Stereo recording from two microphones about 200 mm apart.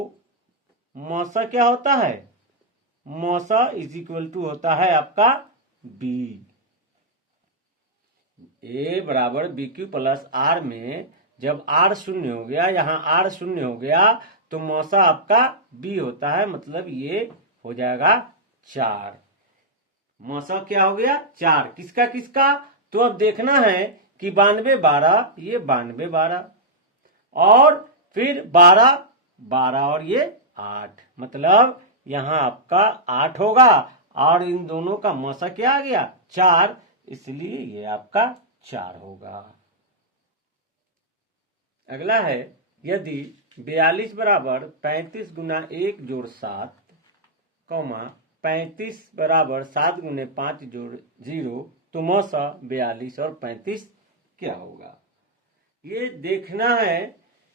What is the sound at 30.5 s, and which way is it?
Speech, 40° right (ahead or behind).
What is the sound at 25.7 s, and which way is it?
Speech, 40° right (ahead or behind).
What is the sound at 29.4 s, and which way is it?
Speech, 30° right (ahead or behind).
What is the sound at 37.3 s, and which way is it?
Speech, 15° right (ahead or behind).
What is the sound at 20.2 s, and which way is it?
Speech, 45° right (ahead or behind).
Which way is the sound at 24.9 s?
25° right (ahead or behind).